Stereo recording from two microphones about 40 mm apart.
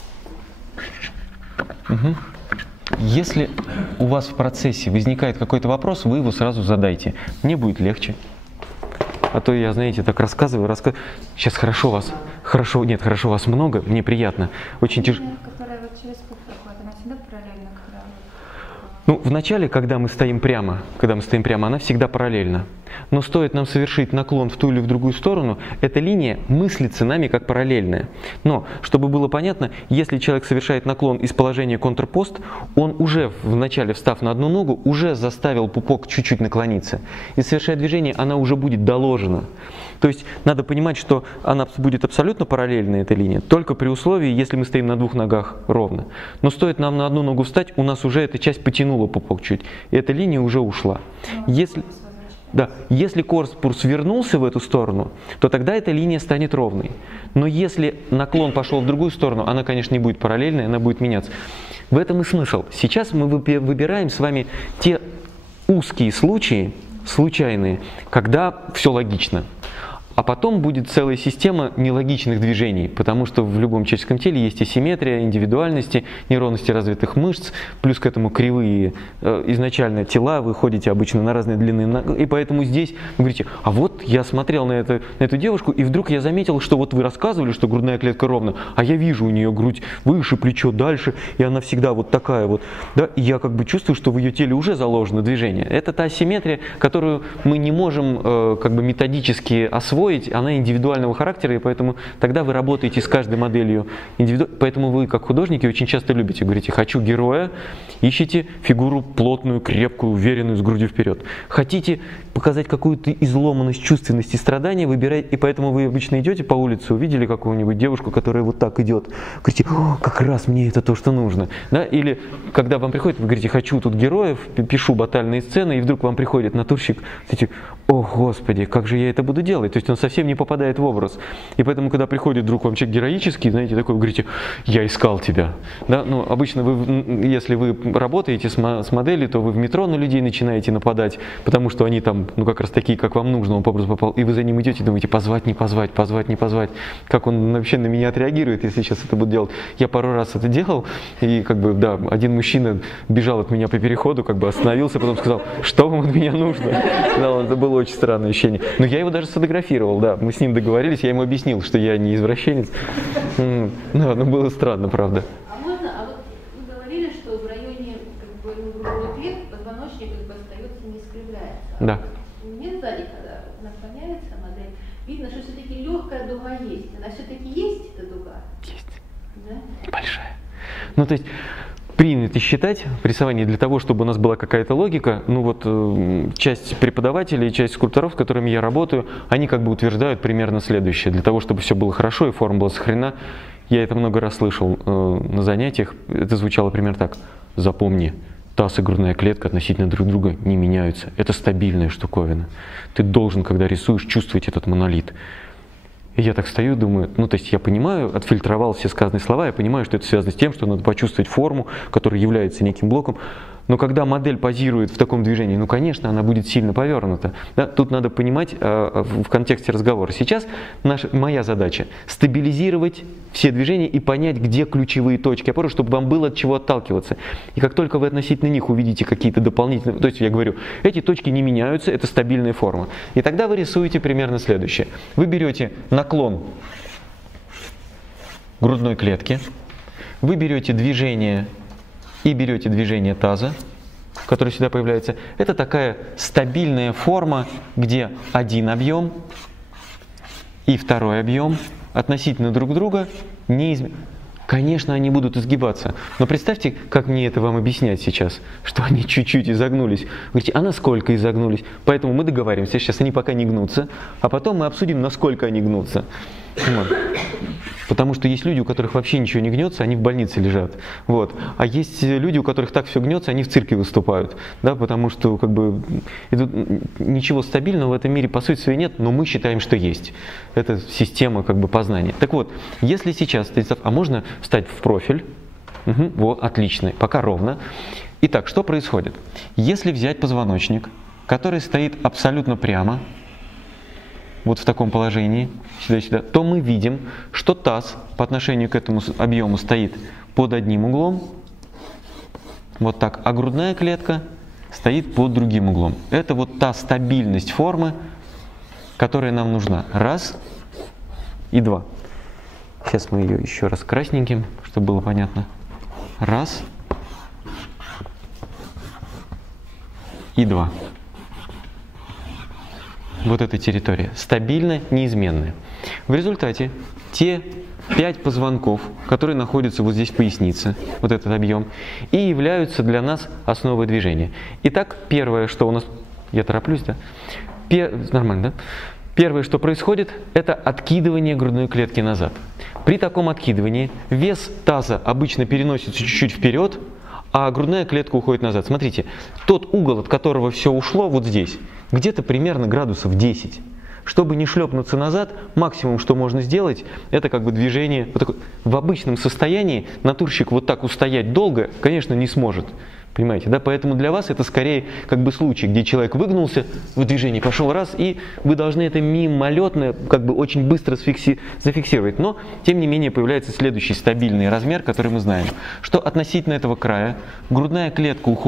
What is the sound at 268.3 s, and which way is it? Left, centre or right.
Speech, right.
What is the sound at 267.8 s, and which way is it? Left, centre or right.
Speech, centre.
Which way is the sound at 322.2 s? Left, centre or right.
Centre.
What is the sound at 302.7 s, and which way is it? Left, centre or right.
A man's voice, centre.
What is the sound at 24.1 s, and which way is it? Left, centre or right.
Speech, right.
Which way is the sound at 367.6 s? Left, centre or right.
Centre.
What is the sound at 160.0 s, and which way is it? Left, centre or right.
Speech, centre.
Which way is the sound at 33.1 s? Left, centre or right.
Centre.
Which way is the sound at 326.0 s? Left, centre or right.
Centre.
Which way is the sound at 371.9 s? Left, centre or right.
Left.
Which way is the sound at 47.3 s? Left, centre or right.
Centre.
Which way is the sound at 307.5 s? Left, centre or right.
Centre.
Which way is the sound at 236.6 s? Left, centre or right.
Centre.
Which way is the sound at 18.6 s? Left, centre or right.
Centre.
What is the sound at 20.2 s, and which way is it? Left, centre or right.
Speech, left.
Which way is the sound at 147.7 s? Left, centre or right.
Right.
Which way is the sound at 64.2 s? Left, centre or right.
Left.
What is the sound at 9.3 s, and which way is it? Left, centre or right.
Speech, centre.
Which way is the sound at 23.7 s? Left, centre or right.
Centre.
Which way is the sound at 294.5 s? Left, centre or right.
Centre.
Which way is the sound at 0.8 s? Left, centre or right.
Left.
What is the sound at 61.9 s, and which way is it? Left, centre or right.
A man's voice, centre.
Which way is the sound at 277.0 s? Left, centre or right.
Right.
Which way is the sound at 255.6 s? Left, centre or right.
Centre.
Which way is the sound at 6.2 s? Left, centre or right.
Left.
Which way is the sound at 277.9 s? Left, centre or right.
Centre.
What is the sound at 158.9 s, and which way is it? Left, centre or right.
A man's voice, right.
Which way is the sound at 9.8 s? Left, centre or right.
Centre.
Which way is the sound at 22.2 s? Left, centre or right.
Left.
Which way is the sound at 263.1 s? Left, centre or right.
Right.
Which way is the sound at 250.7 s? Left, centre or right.
Centre.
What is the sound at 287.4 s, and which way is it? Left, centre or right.
Speech, centre.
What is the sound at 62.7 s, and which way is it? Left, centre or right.
A man's voice, centre.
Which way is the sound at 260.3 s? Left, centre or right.
Centre.